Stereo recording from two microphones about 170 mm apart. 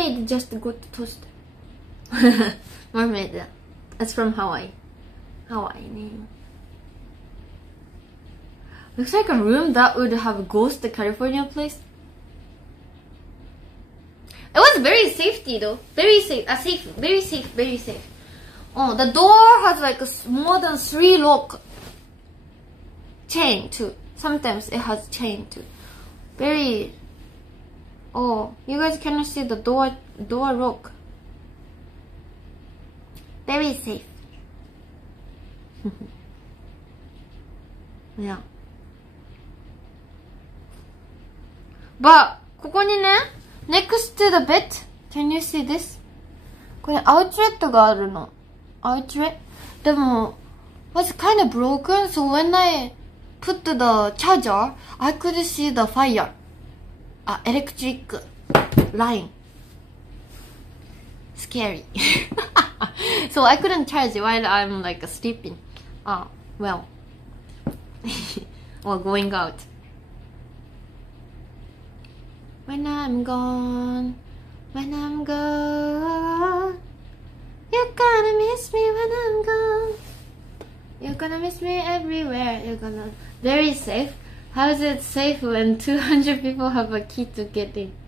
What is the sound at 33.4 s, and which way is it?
A woman's voice, 10° left (ahead or behind).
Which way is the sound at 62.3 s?
15° left (ahead or behind).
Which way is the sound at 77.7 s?
Centre (ahead or behind).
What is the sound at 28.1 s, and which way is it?
A woman's voice, 10° left (ahead or behind).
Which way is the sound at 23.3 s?
5° left (ahead or behind).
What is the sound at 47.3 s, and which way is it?
A woman's voice, 30° right (ahead or behind).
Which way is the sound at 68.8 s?
Centre (ahead or behind).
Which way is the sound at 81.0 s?
10° right (ahead or behind).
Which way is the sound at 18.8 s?
10° left (ahead or behind).